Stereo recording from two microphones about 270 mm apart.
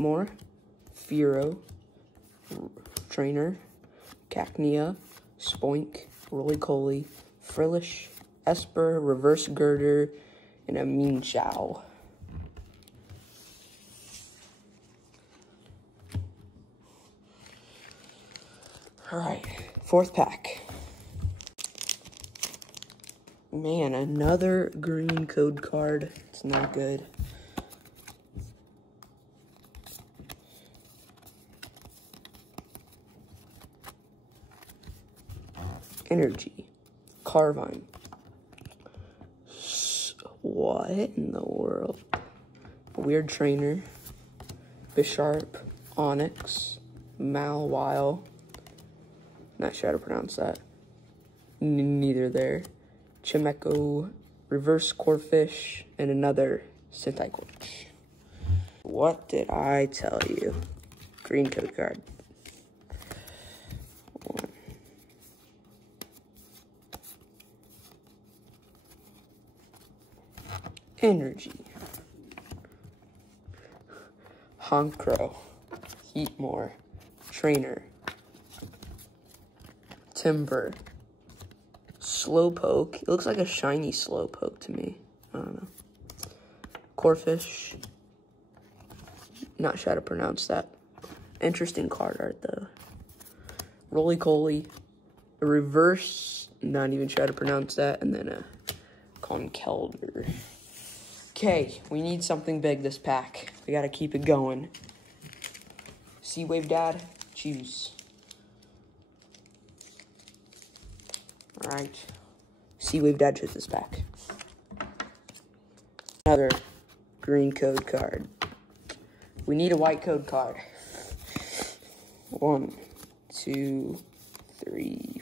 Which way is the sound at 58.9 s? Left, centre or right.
Centre.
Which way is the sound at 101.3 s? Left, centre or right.
Centre.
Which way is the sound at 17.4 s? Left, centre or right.
Left.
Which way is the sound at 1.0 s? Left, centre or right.
Centre.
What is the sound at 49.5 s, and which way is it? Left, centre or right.
Speech, centre.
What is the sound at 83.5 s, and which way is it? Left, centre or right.
A woman's voice, centre.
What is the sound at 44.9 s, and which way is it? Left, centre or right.
Speech, centre.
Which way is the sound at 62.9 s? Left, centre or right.
Centre.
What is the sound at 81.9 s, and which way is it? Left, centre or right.
Speech, centre.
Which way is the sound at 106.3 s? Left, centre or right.
Centre.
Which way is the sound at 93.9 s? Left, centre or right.
Centre.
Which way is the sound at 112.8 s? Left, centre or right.
Centre.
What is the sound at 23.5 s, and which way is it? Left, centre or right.
Speech, centre.